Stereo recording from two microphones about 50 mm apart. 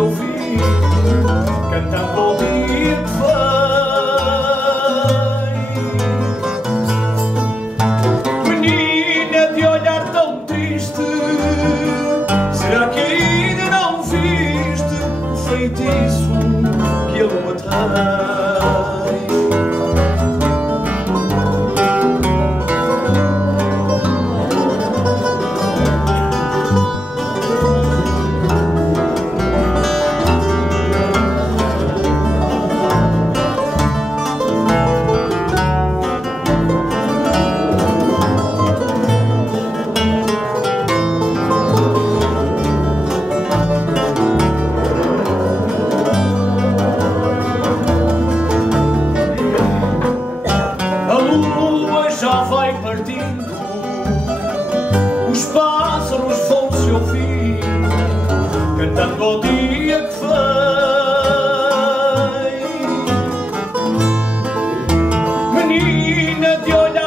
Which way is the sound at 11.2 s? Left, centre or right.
Centre.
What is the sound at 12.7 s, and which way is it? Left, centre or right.
Music, centre.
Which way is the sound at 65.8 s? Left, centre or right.
Centre.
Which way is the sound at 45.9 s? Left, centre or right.
Centre.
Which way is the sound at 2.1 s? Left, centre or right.
Left.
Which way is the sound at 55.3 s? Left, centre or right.
Centre.